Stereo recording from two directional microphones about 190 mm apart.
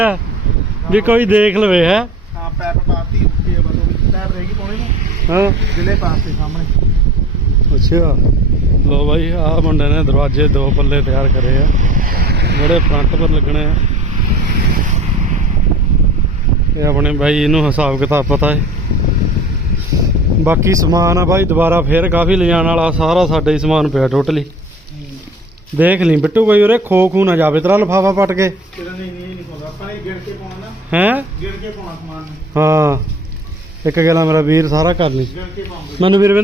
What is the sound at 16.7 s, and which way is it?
Speech, 15° right (ahead or behind).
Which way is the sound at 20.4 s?
15° right (ahead or behind).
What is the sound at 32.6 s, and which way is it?
Speech, 15° right (ahead or behind).